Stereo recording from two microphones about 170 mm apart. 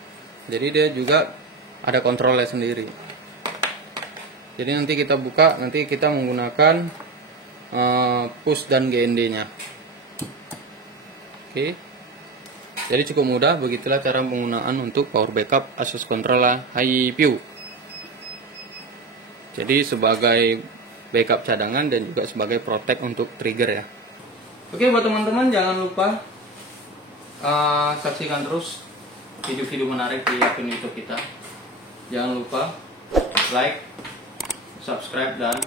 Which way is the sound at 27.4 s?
Centre (ahead or behind).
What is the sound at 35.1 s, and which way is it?
Speech, centre (ahead or behind).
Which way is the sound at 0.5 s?
75° right (ahead or behind).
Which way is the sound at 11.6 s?
70° right (ahead or behind).